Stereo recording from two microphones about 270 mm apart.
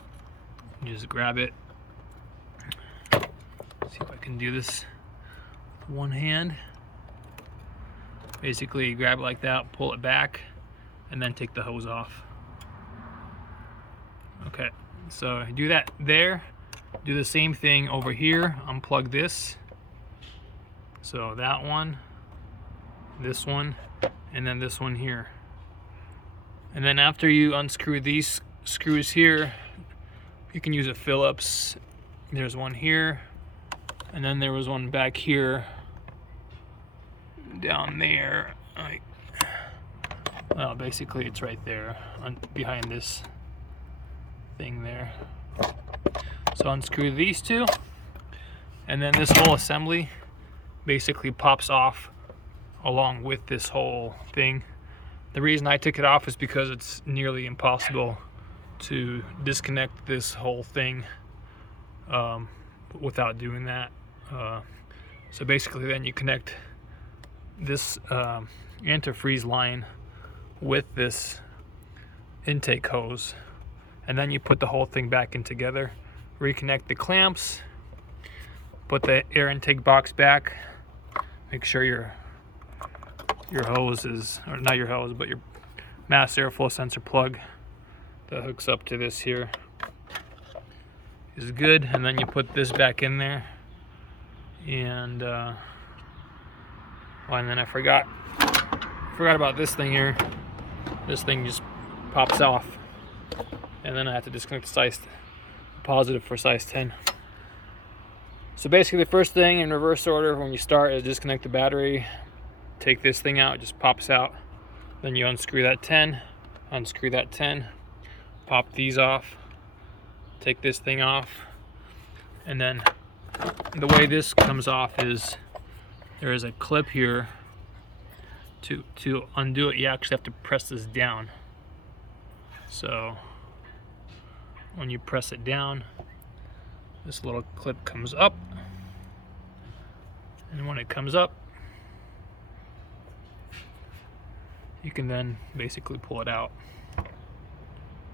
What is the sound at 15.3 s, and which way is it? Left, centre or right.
Speech, centre.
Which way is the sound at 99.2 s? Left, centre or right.
Centre.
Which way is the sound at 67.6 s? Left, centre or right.
Centre.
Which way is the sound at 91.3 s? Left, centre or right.
Centre.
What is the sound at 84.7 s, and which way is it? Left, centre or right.
Speech, centre.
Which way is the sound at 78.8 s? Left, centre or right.
Centre.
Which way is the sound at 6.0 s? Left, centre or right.
Centre.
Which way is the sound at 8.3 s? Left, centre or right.
Centre.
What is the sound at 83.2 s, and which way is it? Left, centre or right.
Speech, centre.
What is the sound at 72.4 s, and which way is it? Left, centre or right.
Speech, centre.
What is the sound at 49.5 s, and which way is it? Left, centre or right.
Speech, centre.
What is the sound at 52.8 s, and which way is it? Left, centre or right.
Speech, centre.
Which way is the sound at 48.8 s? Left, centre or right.
Centre.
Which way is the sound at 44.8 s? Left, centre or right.
Right.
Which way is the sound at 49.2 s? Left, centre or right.
Left.